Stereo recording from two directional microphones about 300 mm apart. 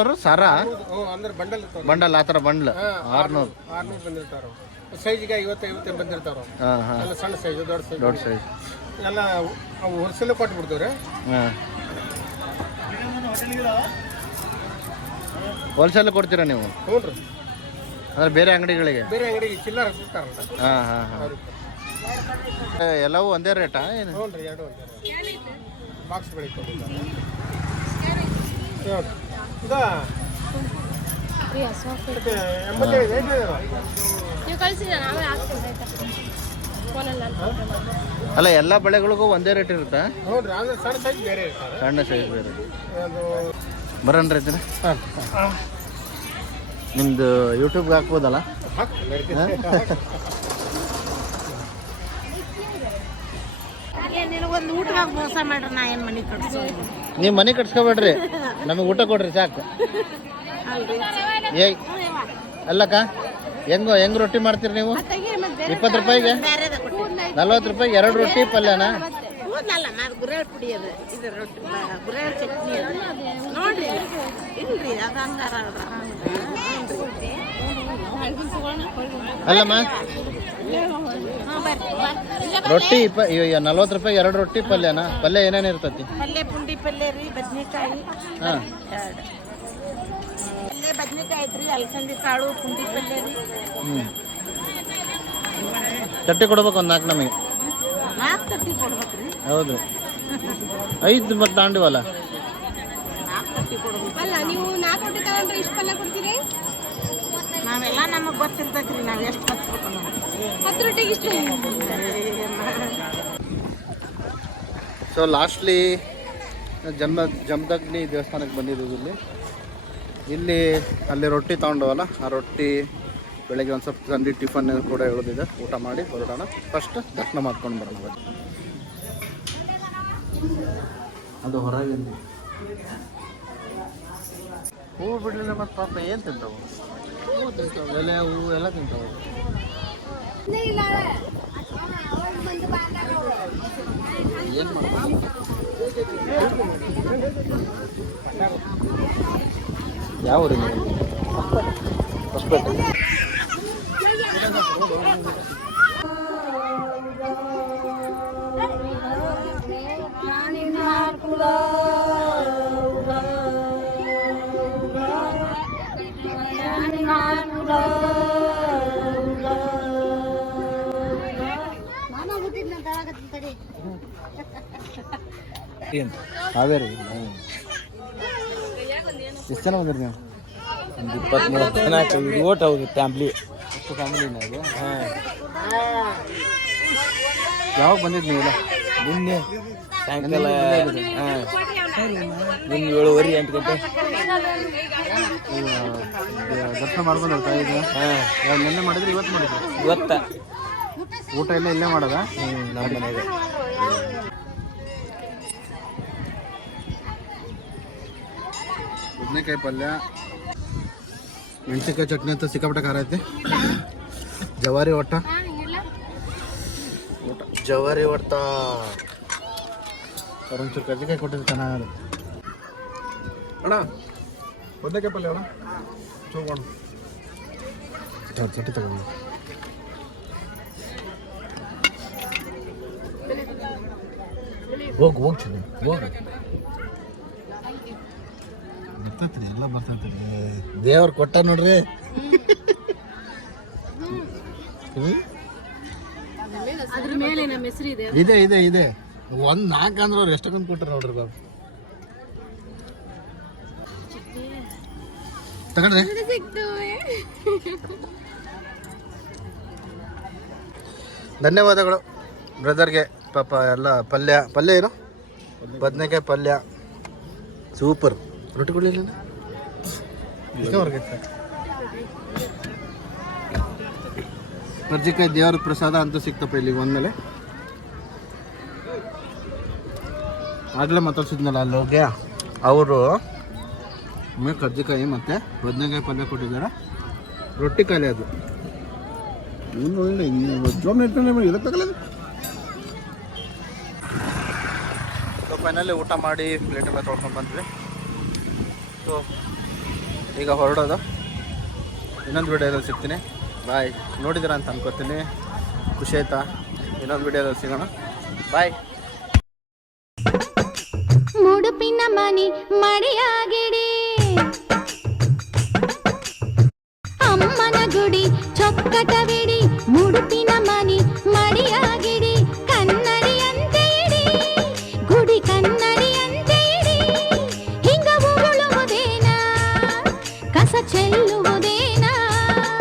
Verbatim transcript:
ಸರ ಅಂದ್ರೆ bundle bundle ಆತರ bundle ಆರ್ನೂರು ಆರ್ನೂರು ಬಂದಿರ್ತಾರ ಸೈಜ್ಗೆ ಐವತ್ತು ಐವತ್ತು ಬಂದಿರ್ತಾರ ಎಲ್ಲ ಸಣ್ಣ ಸೈಜ್ ದೊಡ್ಡ ಸೈಜ್ ದೊಡ್ಡ ಸೈಜ್ ಎಲ್ಲ ಅವು ಹೊರಸಲು ಕೊಟ್ಟು ಬಿಡ್ತೇವ್ರಿ ಹೋಲ್ಸೇಲ್ ಕೊಡ್ತೀರಾ ನೀವು ಹ್ಞೂ ರೀ ಅಂದ್ರೆ ಬೇರೆ ಅಂಗಡಿಗಳಿಗೆ ಬೇರೆ ಅಂಗಡಿಗೆ ಚಿಲ್ಲರ್ ಹಾಕ್ತಾರಲ್ಲ ಹಾಂ ಹಾಂ ಹಾಂ ಎಲ್ಲವೂ ಒಂದೇ ರೇಟಾ ಏನು ಹ್ಞೂ ರೀ ಎರಡು ಒಂದೇ ಬಾಕ್ಸ್ ಬೆಳಿತಾರೆ ಅಲ್ಲ ಎಲ್ಲ ಬೆಳೆಗಳಿಗೂ ಒಂದೇ ರೇಟ್ ಇರುತ್ತಾ ಸಣ್ಣ ಸೈಜ್ ಬೇರೆ ಬರೋಣ ರೈತರ ನಿಮ್ದು ಯೂಟ್ಯೂಬ್ಗೆ ಹಾಕ್ಬೋದಲ್ಲ ಒಂದು ಊಟದಾಗ ಮೋಸ ಮಾಡ್ರಿ ನಾ ಏನು ಮನೆ ಕಟ್ಸೋ ನೀವು ಮನೆ ಕಟ್ಸ್ಕೊಬೇಡ್ರಿ ನಮಗೆ ಊಟ ಕೊಡ್ರಿ ಸಾಕು ಅಲ್ಲಕ್ಕ ಹೆಂಗೋ ಹೆಂಗ್ ರೊಟ್ಟಿ ಮಾಡ್ತೀರಿ ನೀವು ಇಪ್ಪತ್ತು ರೂಪಾಯಿಗೆ ನಲ್ವತ್ತು ರೂಪಾಯಿಗೆ ಎರಡು ರೊಟ್ಟಿ ಪಲ್ಯನಾ ಗುರೇಳ್ ಪುಡಿ ಅದು ಇದು ರೊಟ್ಟಿ ಗುರೇಳ್ ಚಟ್ನಿ ಅದು ನೋಡ್ರಿ ಇಲ್ರಿ ಅದು ಹಂಗಾರ ಅಲ್ಲಮ್ಮ ರೊಟ್ಟಿ ಇಪ್ಪ ನಲ್ವತ್ತು ರೂಪಾಯಿ ಎರಡು ರೊಟ್ಟಿ ಪಲ್ಯನಾ ಪಲ್ಯ ಏನೇನು ಇರ್ತತಿ ಪಲ್ಯ ಪುಂಡಿ ಪಲ್ಯ ರೀ ಬದ್ನಿಕಾಯಿ ಹಾಂ ಪಲ್ಯ ಬದ್ನಿಕಾಯಿ ಐತ್ರಿ ಅಲಸಂದಿ ಕಾಳು ಪುಂಡಿ ಪಲ್ಯ ರೀ ಹ್ಞೂ ಚಟ್ನಿ ಕೊಡ್ಬೇಕು ಒಂದು ನಾಲ್ಕು ನಮಗೆ ನಾಲ್ಕು ಚಟ್ನಿ ಕೊಡ್ಬೇಕು ರೀ ಹೌದು ಐದು ಮತ್ತೆ ತಾಂಡಿವಲ್ಲ ನಾಲ್ಕು ಚಟ್ನಿ ಕೊಡ್ಬೇಕು ಅಲ್ಲ ನೀವು ನಾಲ್ಕು ರೊಟ್ಟಿ ತಗೊಂಡ್ರೆ ಇಷ್ಟು ಪಲ್ಯ ಕೊಡ್ತೀರಿ ನಾವೆಲ್ಲ ನಮಗೆ ಗೊತ್ತಿರ್ತೈತಿ ರೀ ನಾವು ಎಷ್ಟು ಹಚ್ಬೇಕು ಹತ್ತು ರೊಟ್ಟಿಗೆ ಇಷ್ಟು ಸೊ ಲಾಸ್ಟ್ಲಿ ಜನ್ಮ ಜಮದಗ್ನಿ ದೇವಸ್ಥಾನಕ್ಕೆ ಬಂದಿದ್ದೀವಿ ಇಲ್ಲಿ ಇಲ್ಲಿ ಅಲ್ಲಿ ರೊಟ್ಟಿ ತೊಗೊಂಡವಲ್ಲ ಆ ರೊಟ್ಟಿ ಬೆಳಗ್ಗೆ ಒಂದು ಸ್ವಲ್ಪ ತಂದು ಟಿಫನ್ ಕೂಡ ಹೇಳೋದಿದೆ ಊಟ ಮಾಡಿ ಹೊರಡೋಣ ಫಸ್ಟ್ ದರ್ಶನ ಮಾಡ್ಕೊಂಡು ಬರೋಣ ಅದು ಹೊರಗೆ ಹೂವು ಬಿಡಲಿಲ್ಲ ಮತ್ತು ಪಾಪ ಏನು ತಿಂತಾವು ಹೂವು ತಿಂತಾವೆ ಎಲೆ ಹೂವು ಎಲ್ಲ ತಿಂತಾವೆ ಏನು ಮಾಡ್ತಾರೆ ಯಾವ ಊರಿಗೆ ಹೊಸಪೇಟೆ ಹಾವೇರಿ ಎಷ್ಟು ಜನ ಬಂದ್ರಿ ನೀವು? ಒಂದು ಇಪ್ಪತ್ತ್ಮೂರು ಜನ ಓಟ್ ಹೌದು ಫ್ಯಾಮ್ಲಿ ಅಷ್ಟು ಫ್ಯಾಮಿಲಿನ ಇದು. ಹಾಂ ಯಾವಾಗ ಬಂದಿದ್ದು ನೀವೆಲ್ಲ? ನಿನ್ನೆ ಸಾಯಂಕಾಲ ಹಾಂ ನಿನ್ನೆ ಏಳುವರೆ ಎಂಟು ಗಂಟೆ ದರ್ಶನ ಮಾಡ್ಕೊಂಡು ತಾಯಿ ಇದೆ. ಹಾಂ ನಿನ್ನೆ ಮಾಡಿದ್ರಿ ಇವತ್ತು ಮಾಡಿದ್ರಿ? ಇವತ್ತ ಊಟ ಎಲ್ಲ ಇಲ್ಲೇ ಮಾಡೋದಾ? ಹ್ಞೂ ನಮ್ಮ ಮನೆಯಾಗ. ಬದನೆಕಾಯಿ ಪಲ್ಯ, ಮೆಣಸಿನ್ಕಾಯಿ ಚಟ್ನಿ ಅಂತ ಸಿಕ್ಕಾಪಟ್ಟೆ ಖಾರ ಐತಿ. ಜವಾರಿ ಒಟ್ಟ ಊಟ ಜವಾರಿ ಒಟ್ಟ ಒಂಚೂರು ಕಜ್ಜಿಕಾಯಿ ಕೊಟ್ಟಿದ್ದು ಚೆನ್ನಾಗಿದೆ ಅಣ್ಣ. ಬದನೆಕಾಯಿ ಪಲ್ಯ ಅಣ್ಣ ಚೂಕೊಂಡು ಚಟ್ನಿ ತಗೊಂಡು ಹೋಗಿ ಹೋಗಿ ಚಟ್ನಿ ಹೋಗಿ ಬರ್ತೈತ್ರಿ ಎಲ್ಲ ಬರ್ತೈತ್ರಿ. ದೇವ್ರು ಕೊಟ್ಟ ನೋಡ್ರಿ. ಇದೆ ಇದೆ ಇದೆ ಒಂದ್ ನಾಲ್ಕು ಅಂದ್ರೆ ಅವ್ರು ಎಷ್ಟೊಂದು ಕೊಟ್ಟಾರ ನೋಡ್ರಿ ಬಾಬು. ತಗೊಂಡ್ರೆ ಧನ್ಯವಾದಗಳು ಬ್ರದರ್ಗೆ. ಪಾಪ ಎಲ್ಲ ಪಲ್ಯ ಪಲ್ಯ ಏನು ಬದನೆಕಾಯಿ ಪಲ್ಯ ಸೂಪರ್. ರೊಟ್ಟಿ ಕೊಡಲಿಲ್ಲ ಕರ್ಜಿಕಾಯಿ ದೇವರ ಪ್ರಸಾದ ಅಂತೂ ಸಿಕ್ತಪ್ಪ ಇಲ್ಲಿ ಒಂದ್ಮೇಲೆ. ಆಗಲೇ ಮಾತಾಡ್ಸಿದ್ನಲ್ಲ ಅಲ್ಲೋಗೆ ಅವರು ಆಮೇಲೆ ಕರ್ಜಿಕಾಯಿ ಮತ್ತು ಬದನೆಕಾಯಿ ಪಲ್ಯ ಕೊಟ್ಟಿದ್ದಾರೆ. ರೊಟ್ಟಿ ಖಾಲಿ ಅದು ಸೊ ಫೈನಲಿ ಊಟ ಮಾಡಿ ಪ್ಲೇಟೆಲ್ಲ ತೊಳ್ಕೊಂಡು ಬಂದ್ವಿ. ಸೊ ಈಗ ಹೊರಡೋದು. ಇನ್ನೊಂದು ವಿಡಿಯೋದಲ್ಲಿ ಸಿಗ್ತೀನಿ. ಬಾಯ್. ನೋಡಿದ್ದೀರಾ ಅಂತ ಅನ್ಕೋತೀನಿ. ಖುಷಿ ಆಯ್ತಾ? ಇನ್ನೊಂದು ವಿಡಿಯೋದಲ್ಲಿ ಸಿಗೋಣ. ಬಾಯ್. ಮುಡುಪಿನ ಮನಿ ಮಡಿಯಾಗಿಡಿ, ಅಮ್ಮನ ಗುಡಿ ಚೊಕ್ಕಟವಿಡಿ. ಮುಡುಪಿನ ಮನಿ ಮಡಿಯಾಗಿಡಿ, ಕನ್ನಡಿಯಂತೆ ಇಡಿ ಗುಡಿ ಕನ್ನಡಿಯಂತೆ ಇಡಿ. ಹಿಂಗ ಉರುಳುವುದೇನಾ, ಕಸ ಚೆಲ್ಲುವುದೇನಾ,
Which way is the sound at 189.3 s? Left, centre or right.
Left.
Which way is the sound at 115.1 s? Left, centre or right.
Centre.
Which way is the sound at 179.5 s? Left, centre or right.
Left.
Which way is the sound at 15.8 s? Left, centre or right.
Left.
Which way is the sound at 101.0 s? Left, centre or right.
Centre.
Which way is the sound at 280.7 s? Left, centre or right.
Centre.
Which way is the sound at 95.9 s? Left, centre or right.
Centre.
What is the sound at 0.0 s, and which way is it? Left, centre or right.
A man's voice, left.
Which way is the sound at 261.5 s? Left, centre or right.
Centre.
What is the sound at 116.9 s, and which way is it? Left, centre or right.
Speech, centre.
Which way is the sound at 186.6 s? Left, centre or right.
Left.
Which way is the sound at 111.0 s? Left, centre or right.
Centre.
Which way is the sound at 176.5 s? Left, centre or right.
Left.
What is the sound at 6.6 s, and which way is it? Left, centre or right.
A man's voice, left.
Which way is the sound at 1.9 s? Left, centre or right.
Left.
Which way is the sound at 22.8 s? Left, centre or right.
Left.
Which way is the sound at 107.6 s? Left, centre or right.
Centre.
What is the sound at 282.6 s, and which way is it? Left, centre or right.
Speech, centre.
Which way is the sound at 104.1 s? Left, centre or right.
Centre.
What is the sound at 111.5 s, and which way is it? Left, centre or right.
Speech, centre.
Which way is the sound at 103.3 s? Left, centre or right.
Centre.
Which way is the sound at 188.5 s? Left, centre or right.
Left.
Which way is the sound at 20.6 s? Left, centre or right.
Left.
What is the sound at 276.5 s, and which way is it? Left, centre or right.
A man's voice, left.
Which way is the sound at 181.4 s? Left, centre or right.
Centre.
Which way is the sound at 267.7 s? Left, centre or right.
Centre.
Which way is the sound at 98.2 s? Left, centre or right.
Centre.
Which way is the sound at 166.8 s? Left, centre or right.
Centre.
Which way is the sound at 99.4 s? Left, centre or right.
Centre.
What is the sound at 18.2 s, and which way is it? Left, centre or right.
A man's voice, left.